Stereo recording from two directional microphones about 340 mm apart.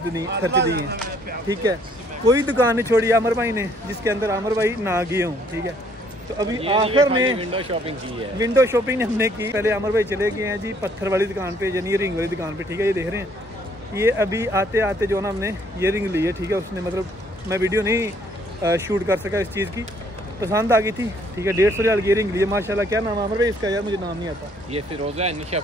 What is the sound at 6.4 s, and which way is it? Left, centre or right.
Speech, centre.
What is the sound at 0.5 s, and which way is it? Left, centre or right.
Speech, right.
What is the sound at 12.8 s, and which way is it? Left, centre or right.
Speech, centre.